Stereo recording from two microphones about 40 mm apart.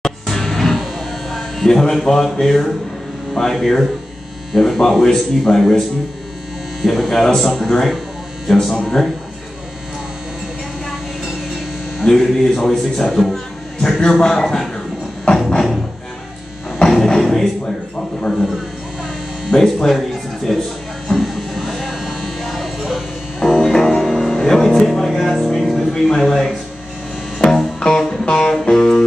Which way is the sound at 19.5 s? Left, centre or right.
Left.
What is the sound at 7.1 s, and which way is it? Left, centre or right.
Speech, centre.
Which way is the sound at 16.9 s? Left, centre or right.
Centre.